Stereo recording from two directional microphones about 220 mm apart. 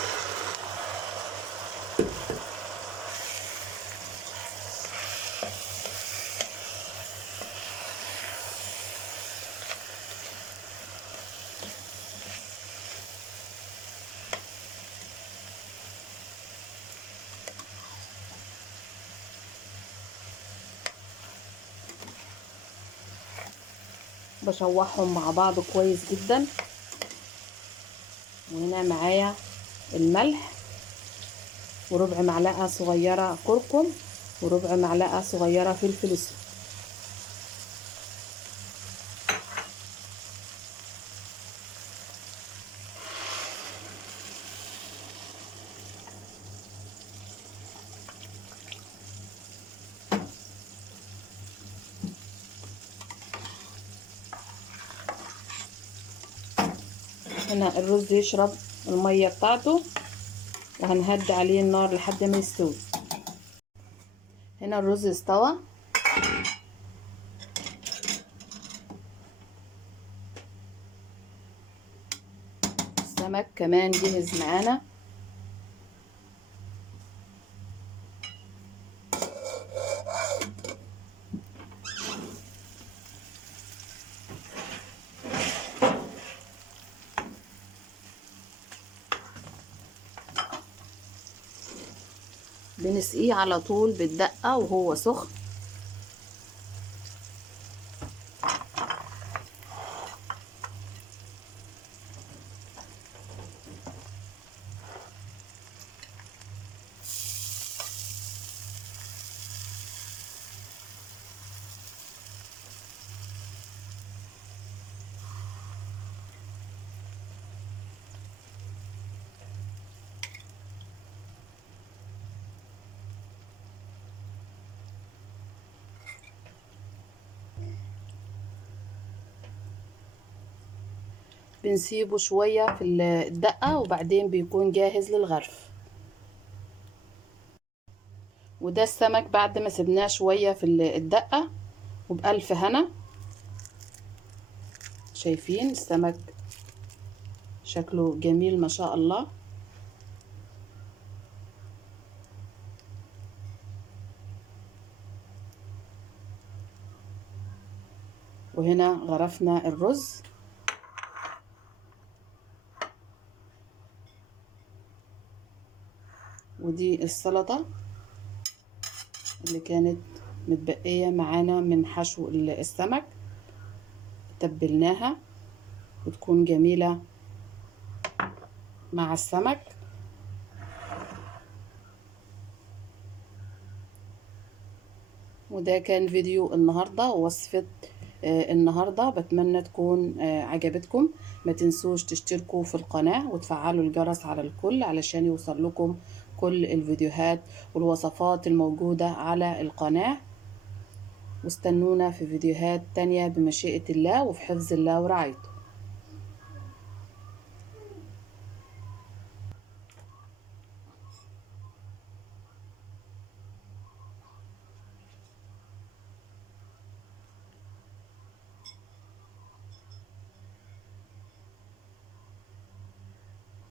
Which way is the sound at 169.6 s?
20° right (ahead or behind).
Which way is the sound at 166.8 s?
20° right (ahead or behind).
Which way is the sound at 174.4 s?
15° right (ahead or behind).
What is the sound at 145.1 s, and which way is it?
Speech, 10° right (ahead or behind).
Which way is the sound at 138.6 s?
Centre (ahead or behind).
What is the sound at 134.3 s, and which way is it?
Speech, 5° right (ahead or behind).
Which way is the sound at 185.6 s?
10° right (ahead or behind).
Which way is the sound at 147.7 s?
10° right (ahead or behind).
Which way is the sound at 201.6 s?
10° right (ahead or behind).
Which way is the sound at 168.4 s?
50° right (ahead or behind).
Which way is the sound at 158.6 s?
15° right (ahead or behind).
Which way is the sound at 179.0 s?
15° right (ahead or behind).